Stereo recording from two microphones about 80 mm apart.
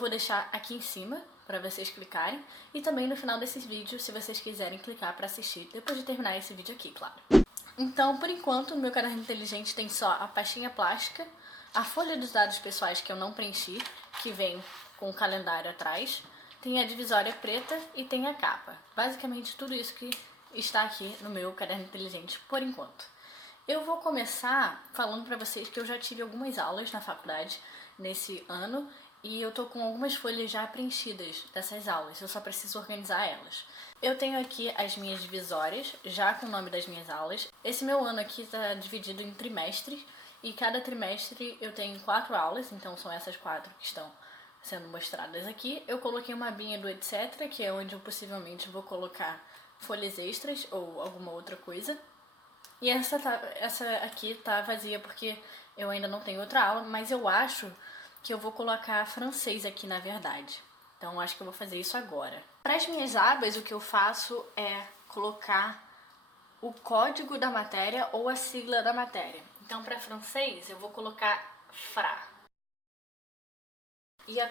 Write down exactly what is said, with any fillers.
Vou deixar aqui em cima para vocês clicarem e também no final desses vídeos, se vocês quiserem clicar para assistir depois de terminar esse vídeo aqui, claro. Então, por enquanto, no meu caderno inteligente tem só a pastinha plástica, a folha dos dados pessoais que eu não preenchi, que vem com o calendário atrás, tem a divisória preta e tem a capa. Basicamente tudo isso que está aqui no meu caderno inteligente por enquanto. Eu vou começar falando para vocês que eu já tive algumas aulas na faculdade nesse ano e eu tô com algumas folhas já preenchidas dessas aulas, eu só preciso organizar elas. Eu tenho aqui as minhas divisórias, já com o nome das minhas aulas. Esse meu ano aqui está dividido em trimestres e cada trimestre eu tenho quatro aulas, então são essas quatro que estão sendo mostradas aqui. Eu coloquei uma abinha do etcétera, que é onde eu possivelmente vou colocar folhas extras ou alguma outra coisa. E essa, tá, essa aqui tá vazia porque eu ainda não tenho outra aula, mas eu acho que eu vou colocar francês aqui na verdade. Então acho que eu vou fazer isso agora. Para as minhas abas, o que eu faço é colocar o código da matéria ou a sigla da matéria. Então para francês eu vou colocar F R A. E a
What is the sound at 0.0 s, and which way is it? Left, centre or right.
Speech, left.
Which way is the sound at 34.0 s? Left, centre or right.
Left.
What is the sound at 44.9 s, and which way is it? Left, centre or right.
Speech, left.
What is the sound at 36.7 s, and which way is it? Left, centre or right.
Speech, left.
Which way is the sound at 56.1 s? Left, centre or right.
Left.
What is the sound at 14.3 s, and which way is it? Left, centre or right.
Speech, left.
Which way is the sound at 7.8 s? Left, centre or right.
Left.